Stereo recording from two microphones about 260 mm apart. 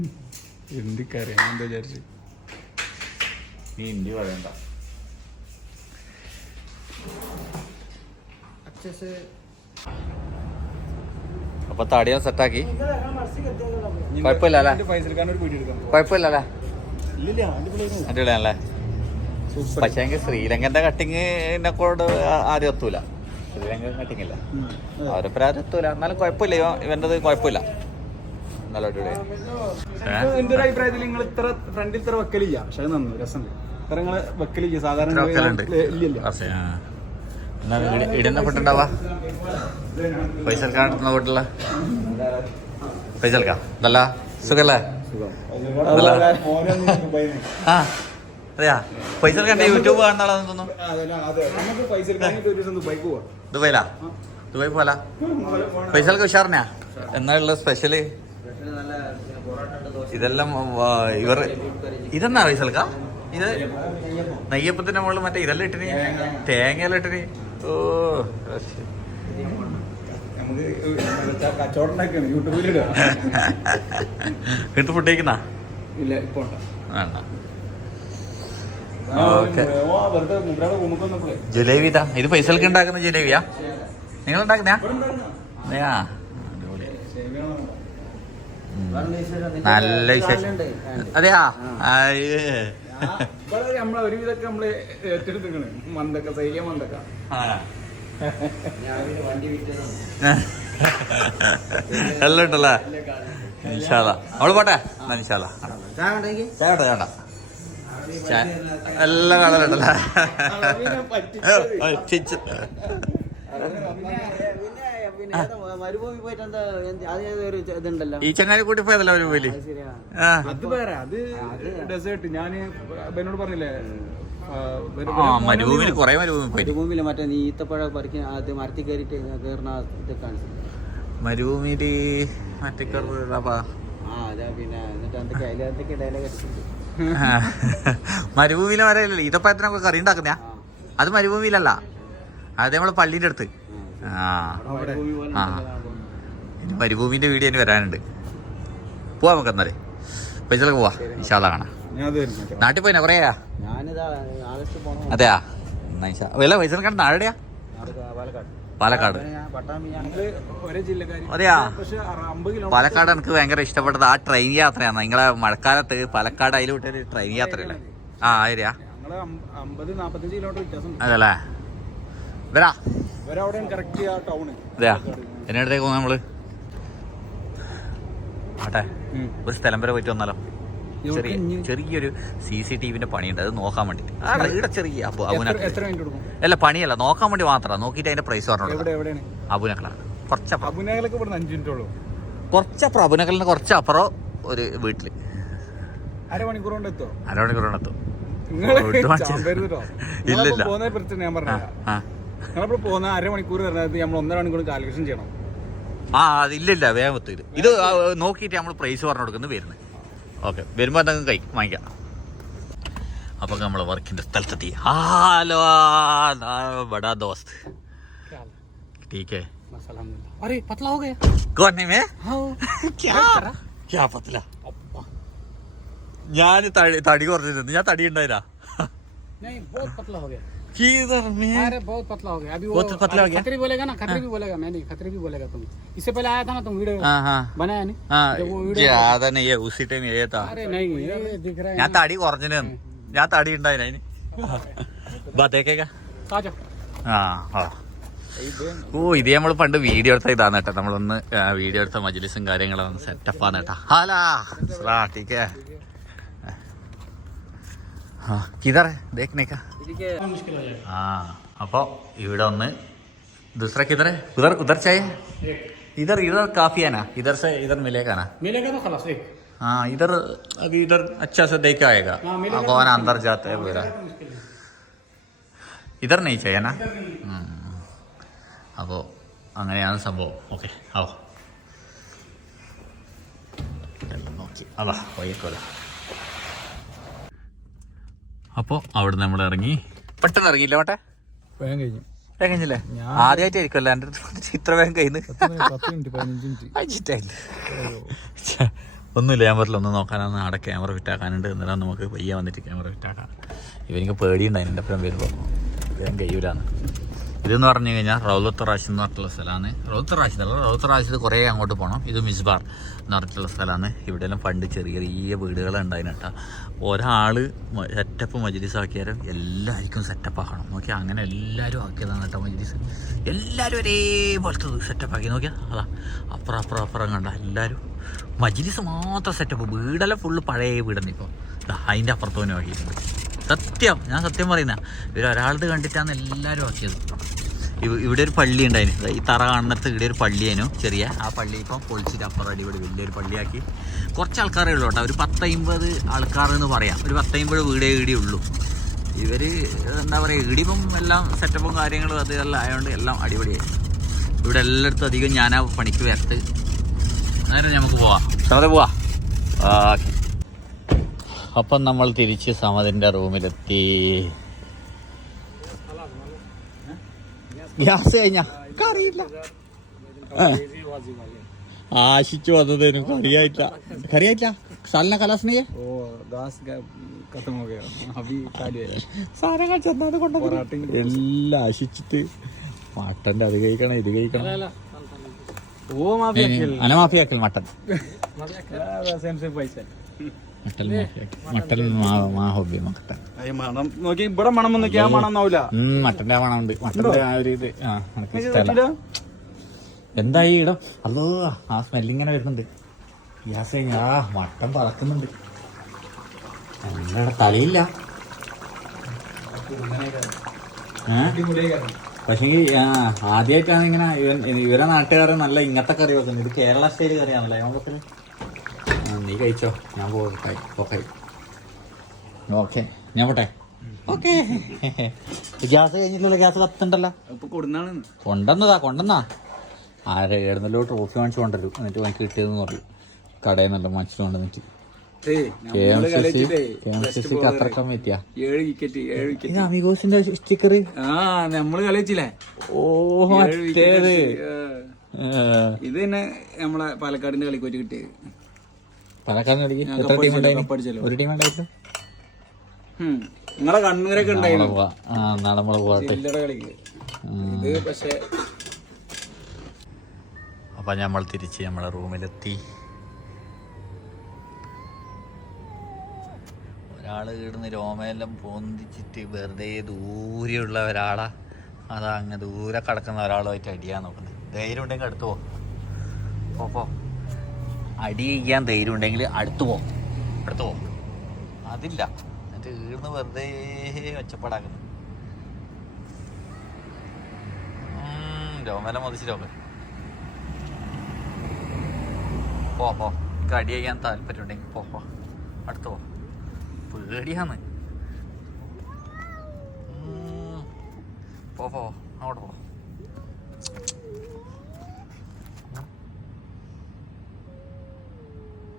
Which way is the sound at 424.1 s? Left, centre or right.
Left.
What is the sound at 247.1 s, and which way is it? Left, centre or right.
Speech, centre.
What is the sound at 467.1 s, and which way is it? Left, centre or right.
Speech, centre.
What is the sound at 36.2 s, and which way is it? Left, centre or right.
A man's voice, centre.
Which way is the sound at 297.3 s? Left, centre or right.
Centre.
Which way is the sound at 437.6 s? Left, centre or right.
Left.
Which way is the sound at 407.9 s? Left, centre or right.
Centre.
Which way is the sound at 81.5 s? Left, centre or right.
Centre.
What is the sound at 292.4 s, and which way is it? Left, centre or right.
Speech, centre.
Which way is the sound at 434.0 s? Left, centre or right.
Left.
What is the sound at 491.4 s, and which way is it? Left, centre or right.
Vehicle, right.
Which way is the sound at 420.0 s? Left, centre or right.
Centre.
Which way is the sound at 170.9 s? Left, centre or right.
Centre.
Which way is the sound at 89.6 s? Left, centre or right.
Centre.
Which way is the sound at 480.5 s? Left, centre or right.
Centre.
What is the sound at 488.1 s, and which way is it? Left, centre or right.
Cattle, centre.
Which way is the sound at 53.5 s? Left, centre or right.
Centre.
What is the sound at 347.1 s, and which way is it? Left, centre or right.
Speech, centre.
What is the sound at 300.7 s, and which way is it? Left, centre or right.
Speech, centre.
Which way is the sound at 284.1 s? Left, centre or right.
Centre.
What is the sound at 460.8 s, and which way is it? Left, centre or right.
Speech, centre.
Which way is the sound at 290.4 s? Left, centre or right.
Centre.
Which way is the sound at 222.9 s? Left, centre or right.
Right.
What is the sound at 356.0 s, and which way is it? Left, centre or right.
Speech, centre.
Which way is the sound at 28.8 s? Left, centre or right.
Centre.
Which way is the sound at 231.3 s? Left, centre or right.
Right.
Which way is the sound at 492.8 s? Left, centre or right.
Centre.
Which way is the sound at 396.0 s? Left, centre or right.
Centre.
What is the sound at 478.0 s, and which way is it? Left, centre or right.
Speech, centre.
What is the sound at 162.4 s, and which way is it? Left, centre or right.
A man's voice, centre.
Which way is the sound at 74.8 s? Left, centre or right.
Centre.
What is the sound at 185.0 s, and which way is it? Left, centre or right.
A man's voice, centre.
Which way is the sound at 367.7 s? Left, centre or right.
Centre.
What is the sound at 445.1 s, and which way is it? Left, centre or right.
Speech, centre.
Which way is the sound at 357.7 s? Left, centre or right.
Right.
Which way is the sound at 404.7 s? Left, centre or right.
Left.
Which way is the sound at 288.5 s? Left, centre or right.
Centre.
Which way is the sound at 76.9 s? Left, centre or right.
Centre.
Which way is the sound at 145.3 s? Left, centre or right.
Centre.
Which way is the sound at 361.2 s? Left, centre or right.
Centre.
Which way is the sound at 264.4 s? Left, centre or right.
Centre.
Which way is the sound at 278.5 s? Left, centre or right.
Centre.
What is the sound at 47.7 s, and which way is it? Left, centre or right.
A man's voice, centre.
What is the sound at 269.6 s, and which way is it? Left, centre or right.
A man's voice, centre.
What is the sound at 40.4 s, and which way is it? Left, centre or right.
A man's voice, centre.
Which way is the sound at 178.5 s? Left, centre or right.
Centre.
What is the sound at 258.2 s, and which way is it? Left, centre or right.
A man's voice, centre.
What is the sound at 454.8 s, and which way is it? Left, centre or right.
Speech, centre.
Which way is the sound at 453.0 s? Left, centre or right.
Centre.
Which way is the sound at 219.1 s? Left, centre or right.
Centre.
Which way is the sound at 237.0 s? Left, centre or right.
Centre.